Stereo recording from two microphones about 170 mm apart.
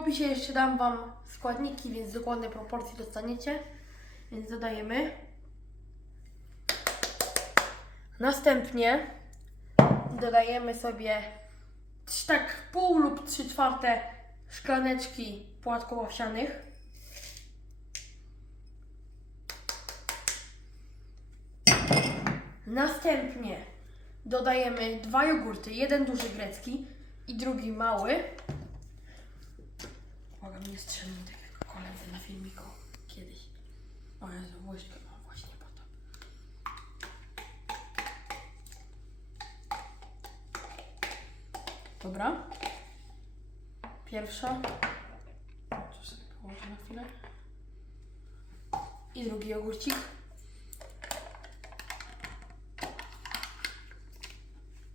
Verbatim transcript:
W opisie jeszcze dam Wam składniki, więc dokładne proporcje dostaniecie. Więc dodajemy. Następnie dodajemy sobie tak pół lub trzy czwarte szklaneczki płatków owsianych. Następnie dodajemy dwa jogurty, jeden duży grecki i drugi mały. Uwaga, mnie strzelił tak jak koledzy na filmiku kiedyś. O Jezu, łyżkę mam właśnie po to. Dobra. Pierwsza. Tu sobie położę na chwilę. I drugi jogurcik.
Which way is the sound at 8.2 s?
5° right (ahead or behind).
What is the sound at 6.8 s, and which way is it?
Finger snapping, 10° left (ahead or behind).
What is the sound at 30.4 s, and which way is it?
Speech, 15° left (ahead or behind).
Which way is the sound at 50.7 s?
Centre (ahead or behind).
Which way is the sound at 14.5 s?
Centre (ahead or behind).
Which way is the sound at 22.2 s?
10° left (ahead or behind).